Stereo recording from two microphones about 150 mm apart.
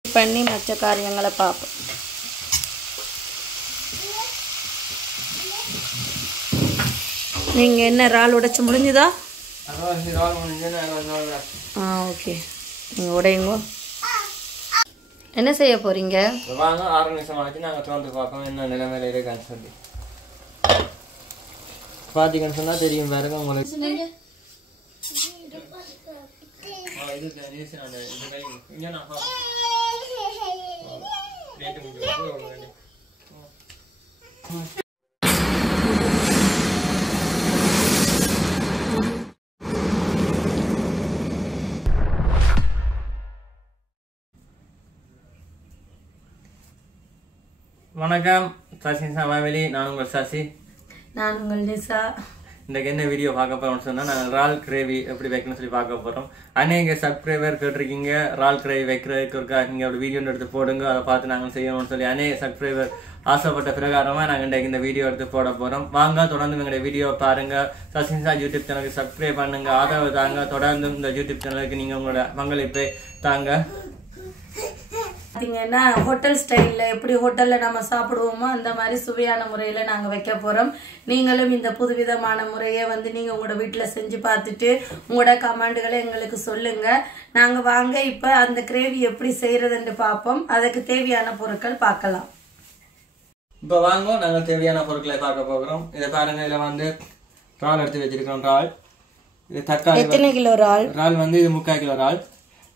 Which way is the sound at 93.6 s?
5° left (ahead or behind).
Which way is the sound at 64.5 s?
5° right (ahead or behind).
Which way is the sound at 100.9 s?
10° left (ahead or behind).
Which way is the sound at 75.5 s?
20° left (ahead or behind).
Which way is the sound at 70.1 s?
5° right (ahead or behind).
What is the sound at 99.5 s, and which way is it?
A man's voice, 15° left (ahead or behind).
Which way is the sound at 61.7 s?
10° right (ahead or behind).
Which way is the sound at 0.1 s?
5° left (ahead or behind).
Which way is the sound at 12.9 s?
10° right (ahead or behind).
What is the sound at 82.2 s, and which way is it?
A woman's voice, 20° left (ahead or behind).